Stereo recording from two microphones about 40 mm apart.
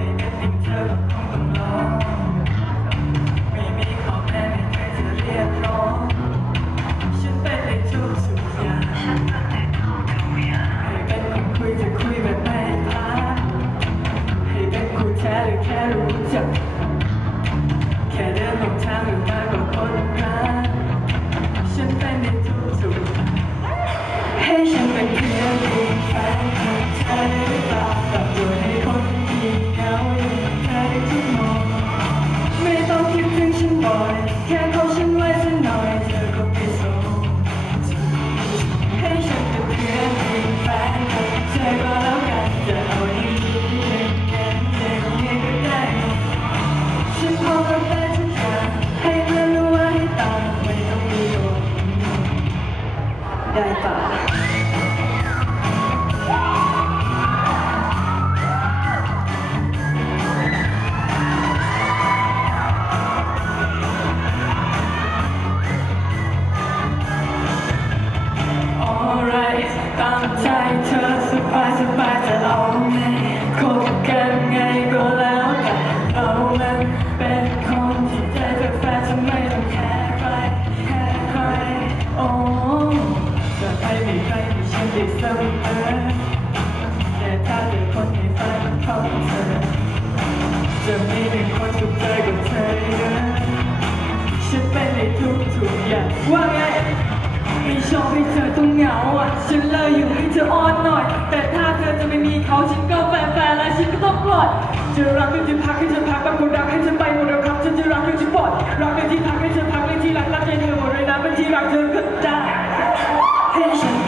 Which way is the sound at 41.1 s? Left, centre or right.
Centre.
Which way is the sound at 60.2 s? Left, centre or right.
Centre.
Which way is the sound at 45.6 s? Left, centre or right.
Centre.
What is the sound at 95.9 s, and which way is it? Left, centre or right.
Music, centre.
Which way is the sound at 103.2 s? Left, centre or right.
Centre.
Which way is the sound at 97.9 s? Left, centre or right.
Centre.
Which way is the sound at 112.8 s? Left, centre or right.
Centre.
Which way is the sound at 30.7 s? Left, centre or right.
Centre.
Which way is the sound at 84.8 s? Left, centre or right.
Centre.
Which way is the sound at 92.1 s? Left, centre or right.
Centre.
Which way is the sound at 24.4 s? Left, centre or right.
Centre.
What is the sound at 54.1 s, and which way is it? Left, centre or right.
Music, centre.